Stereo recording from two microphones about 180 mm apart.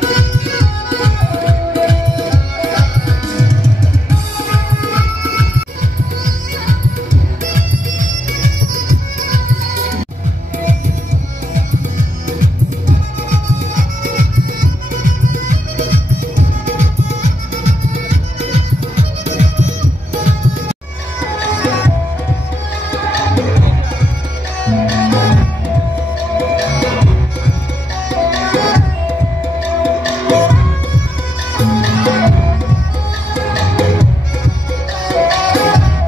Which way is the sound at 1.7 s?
25° right (ahead or behind).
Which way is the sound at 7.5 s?
50° right (ahead or behind).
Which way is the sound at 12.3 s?
45° right (ahead or behind).